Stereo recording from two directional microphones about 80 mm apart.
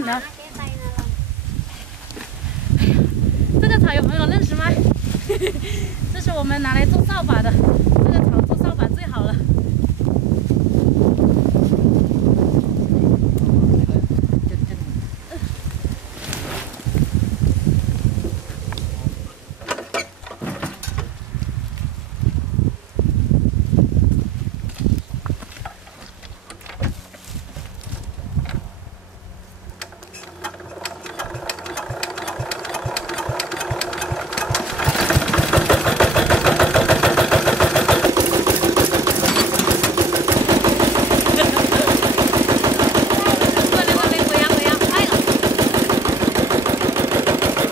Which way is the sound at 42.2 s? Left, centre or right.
Right.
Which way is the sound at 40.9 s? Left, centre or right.
Right.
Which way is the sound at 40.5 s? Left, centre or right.
Right.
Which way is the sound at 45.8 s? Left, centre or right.
Right.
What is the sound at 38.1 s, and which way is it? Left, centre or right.
Sewing machine, right.